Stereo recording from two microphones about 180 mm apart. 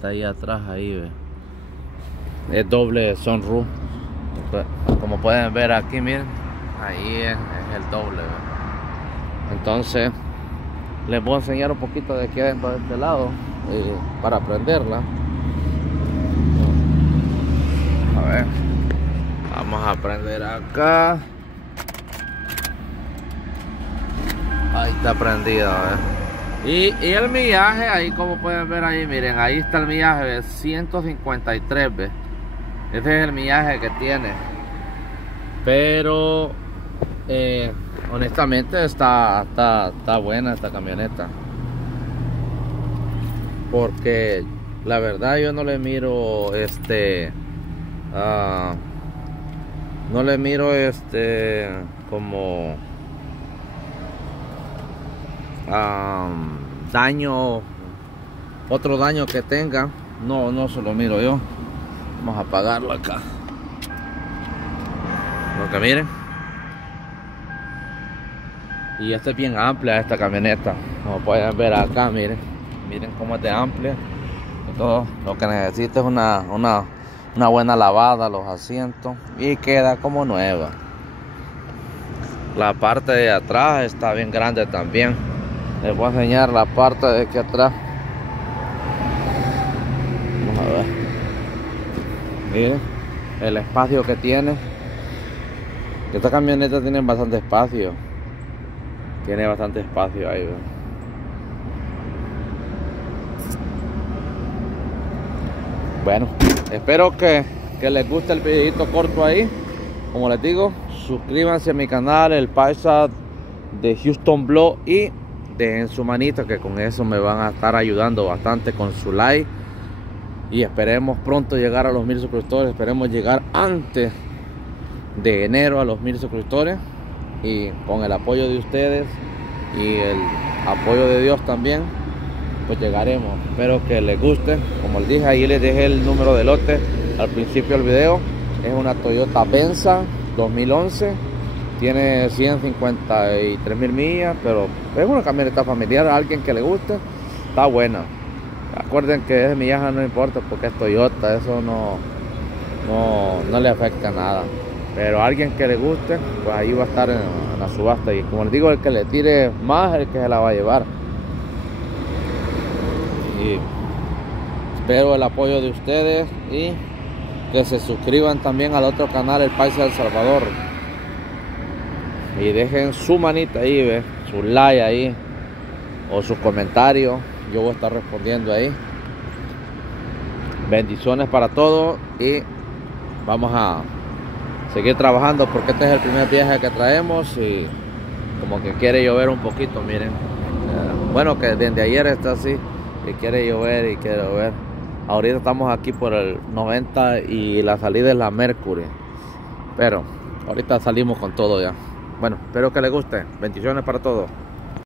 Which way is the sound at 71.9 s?
25° right (ahead or behind).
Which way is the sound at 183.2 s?
30° right (ahead or behind).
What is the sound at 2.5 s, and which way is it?
Speech, 35° right (ahead or behind).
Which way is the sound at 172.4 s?
15° right (ahead or behind).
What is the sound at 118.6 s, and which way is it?
Speech, 25° right (ahead or behind).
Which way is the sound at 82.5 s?
5° right (ahead or behind).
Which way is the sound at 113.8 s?
15° left (ahead or behind).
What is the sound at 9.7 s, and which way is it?
Speech, 30° right (ahead or behind).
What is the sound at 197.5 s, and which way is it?
Speech, 15° right (ahead or behind).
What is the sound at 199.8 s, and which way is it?
Speech, 20° right (ahead or behind).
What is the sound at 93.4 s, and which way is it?
Speech, 10° right (ahead or behind).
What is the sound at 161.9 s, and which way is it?
Waves, 90° right.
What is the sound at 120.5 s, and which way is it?
Speech, 25° right (ahead or behind).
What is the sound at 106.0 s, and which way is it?
Speech, 25° right (ahead or behind).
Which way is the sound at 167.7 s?
25° right (ahead or behind).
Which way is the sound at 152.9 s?
30° right (ahead or behind).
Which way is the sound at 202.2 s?
15° right (ahead or behind).